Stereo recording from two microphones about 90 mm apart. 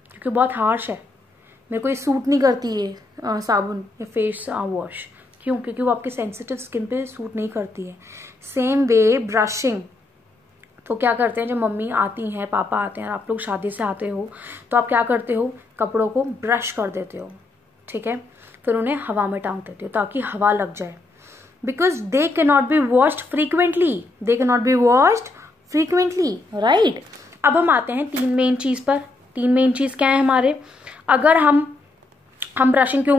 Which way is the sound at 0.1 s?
20° right (ahead or behind).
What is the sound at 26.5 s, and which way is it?
A woman's voice, 55° right (ahead or behind).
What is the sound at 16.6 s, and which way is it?
Speech, 30° right (ahead or behind).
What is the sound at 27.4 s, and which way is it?
Speech, 25° right (ahead or behind).